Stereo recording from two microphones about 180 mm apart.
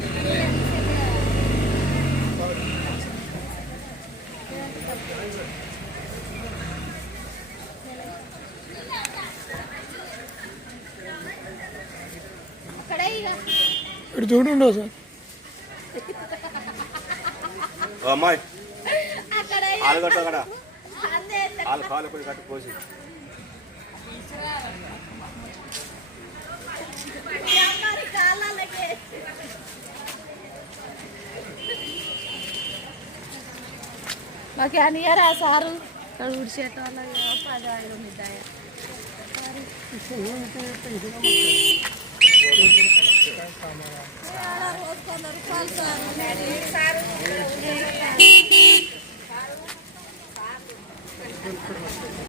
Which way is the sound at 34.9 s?
40° left (ahead or behind).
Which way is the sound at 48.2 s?
25° left (ahead or behind).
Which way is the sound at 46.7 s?
50° left (ahead or behind).